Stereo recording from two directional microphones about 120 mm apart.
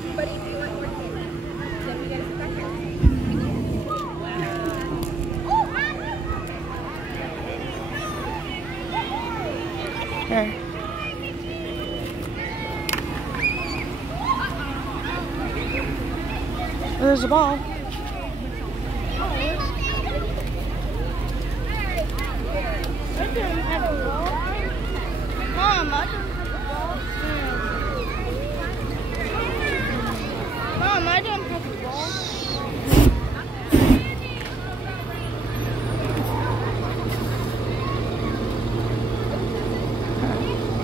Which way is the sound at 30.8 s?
50° left (ahead or behind).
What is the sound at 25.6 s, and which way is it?
Vehicle, 55° left (ahead or behind).